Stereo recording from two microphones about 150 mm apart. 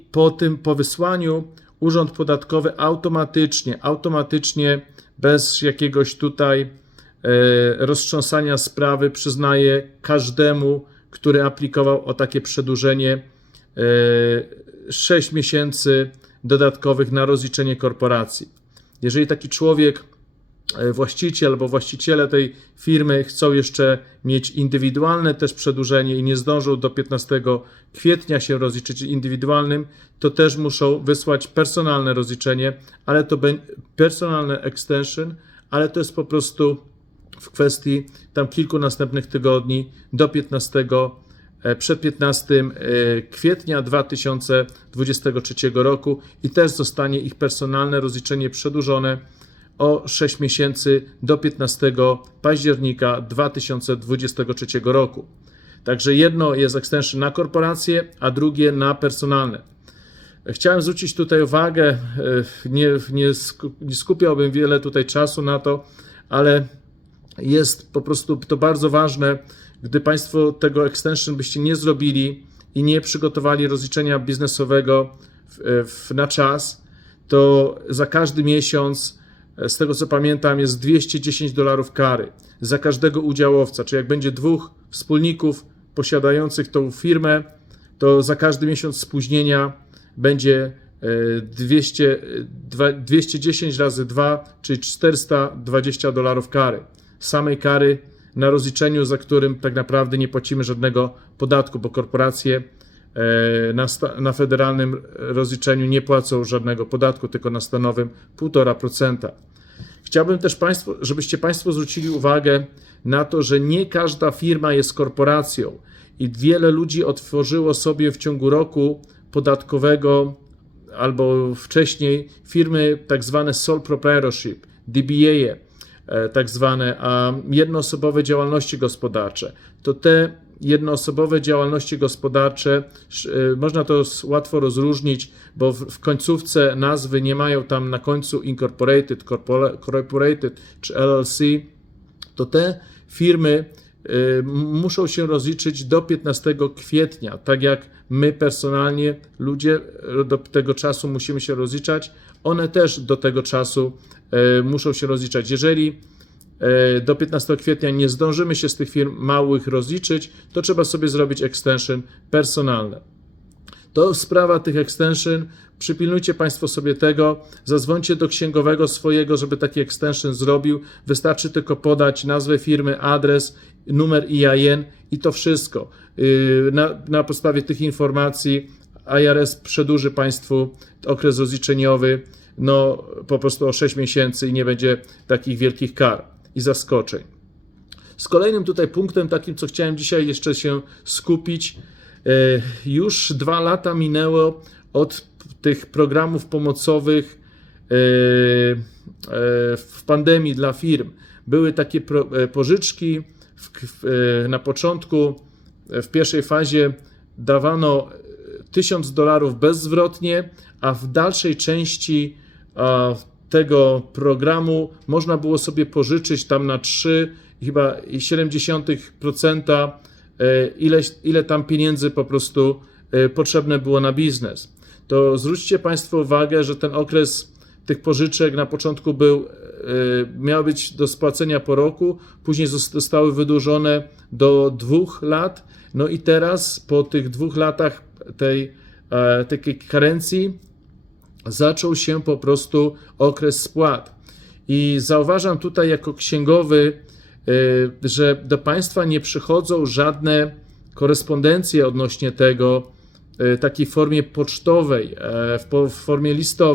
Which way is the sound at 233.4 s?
15° right (ahead or behind).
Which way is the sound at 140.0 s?
15° right (ahead or behind).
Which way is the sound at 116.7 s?
15° right (ahead or behind).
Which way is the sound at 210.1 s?
15° right (ahead or behind).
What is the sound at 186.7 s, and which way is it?
Speech, 15° right (ahead or behind).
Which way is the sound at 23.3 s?
15° right (ahead or behind).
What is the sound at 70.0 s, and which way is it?
Speech, 15° right (ahead or behind).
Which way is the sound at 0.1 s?
15° right (ahead or behind).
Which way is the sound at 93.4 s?
15° right (ahead or behind).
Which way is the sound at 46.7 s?
15° right (ahead or behind).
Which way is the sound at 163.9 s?
15° right (ahead or behind).